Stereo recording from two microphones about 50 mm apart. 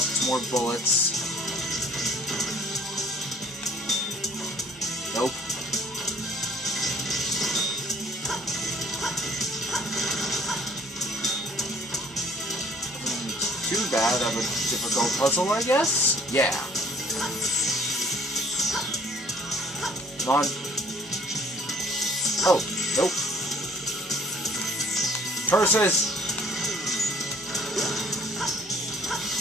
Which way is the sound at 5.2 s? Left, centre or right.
Centre.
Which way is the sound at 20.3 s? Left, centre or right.
Left.